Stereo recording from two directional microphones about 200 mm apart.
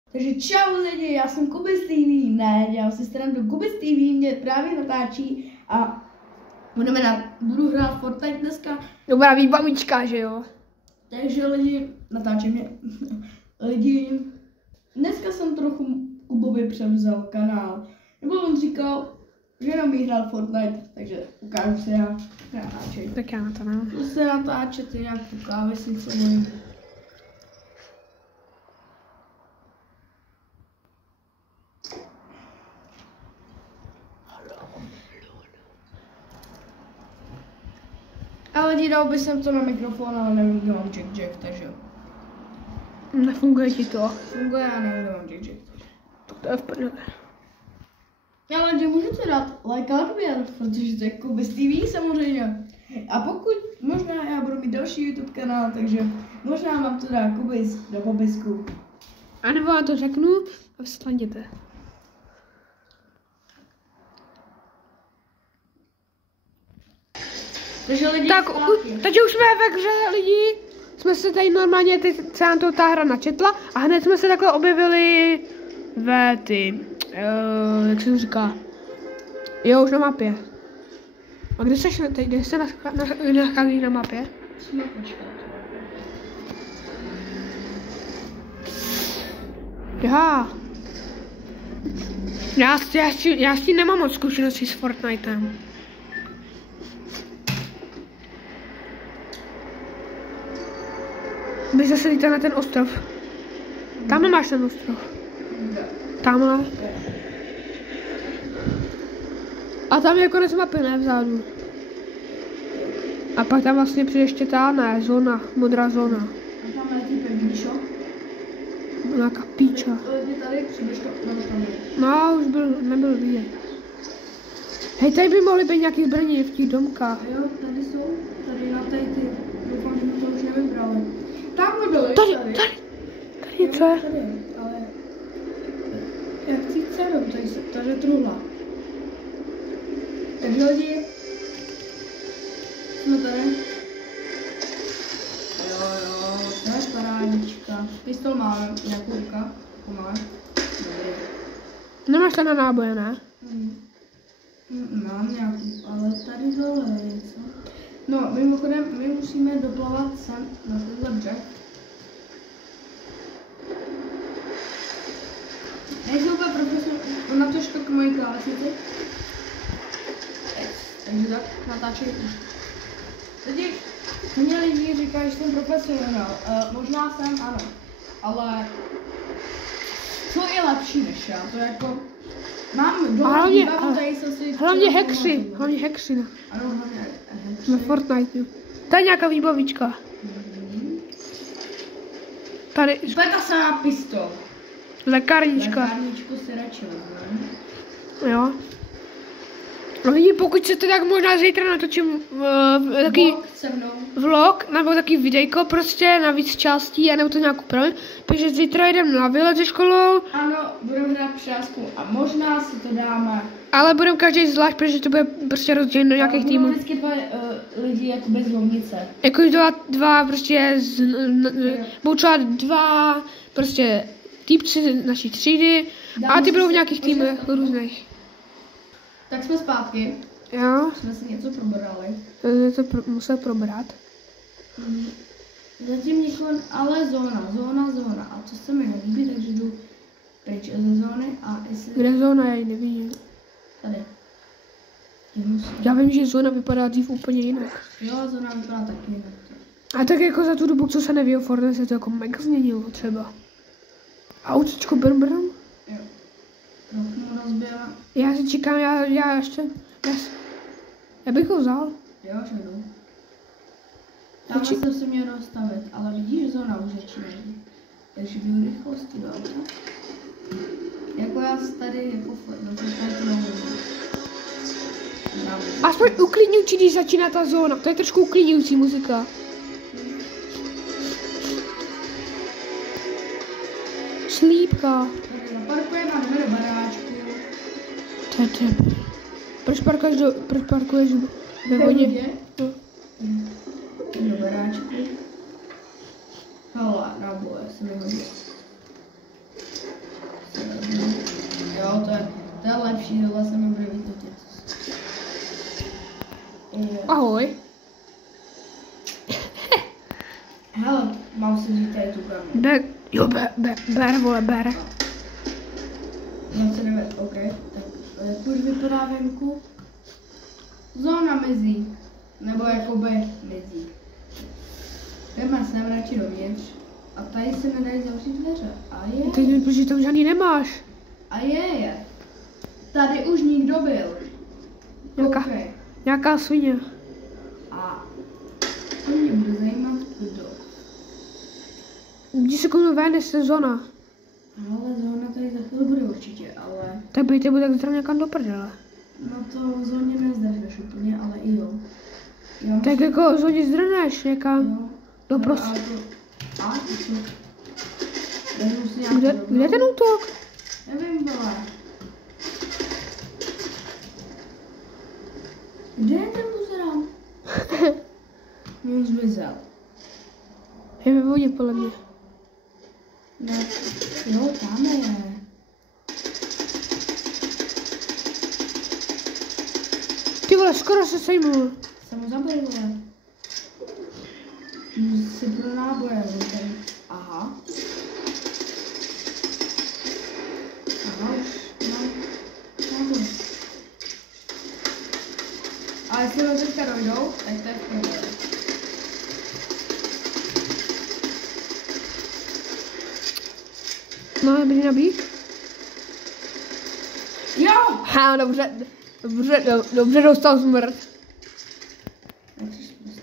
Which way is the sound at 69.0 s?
10° right (ahead or behind).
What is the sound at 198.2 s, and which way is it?
Speech, 10° right (ahead or behind).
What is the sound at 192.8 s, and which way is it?
Speech, 10° right (ahead or behind).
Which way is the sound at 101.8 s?
10° right (ahead or behind).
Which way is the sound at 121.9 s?
10° right (ahead or behind).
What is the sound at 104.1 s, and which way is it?
Speech, 10° right (ahead or behind).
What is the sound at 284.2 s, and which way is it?
Speech, 25° right (ahead or behind).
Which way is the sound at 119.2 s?
15° right (ahead or behind).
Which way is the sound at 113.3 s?
10° right (ahead or behind).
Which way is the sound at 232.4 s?
20° right (ahead or behind).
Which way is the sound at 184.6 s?
20° right (ahead or behind).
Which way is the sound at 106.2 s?
15° right (ahead or behind).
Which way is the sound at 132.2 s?
20° right (ahead or behind).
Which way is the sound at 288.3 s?
25° right (ahead or behind).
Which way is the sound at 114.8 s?
10° right (ahead or behind).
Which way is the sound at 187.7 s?
10° right (ahead or behind).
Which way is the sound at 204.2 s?
10° right (ahead or behind).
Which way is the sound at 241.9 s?
20° right (ahead or behind).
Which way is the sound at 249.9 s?
15° right (ahead or behind).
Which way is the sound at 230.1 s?
15° right (ahead or behind).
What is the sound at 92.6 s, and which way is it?
Speech, centre (ahead or behind).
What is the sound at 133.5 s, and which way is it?
Speech, 10° right (ahead or behind).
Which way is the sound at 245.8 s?
20° right (ahead or behind).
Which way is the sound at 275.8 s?
15° right (ahead or behind).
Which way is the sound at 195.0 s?
10° right (ahead or behind).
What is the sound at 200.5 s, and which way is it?
Speech, 5° left (ahead or behind).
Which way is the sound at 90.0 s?
10° right (ahead or behind).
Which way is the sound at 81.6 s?
15° right (ahead or behind).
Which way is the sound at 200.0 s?
10° right (ahead or behind).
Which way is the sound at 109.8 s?
15° right (ahead or behind).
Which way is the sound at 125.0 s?
15° right (ahead or behind).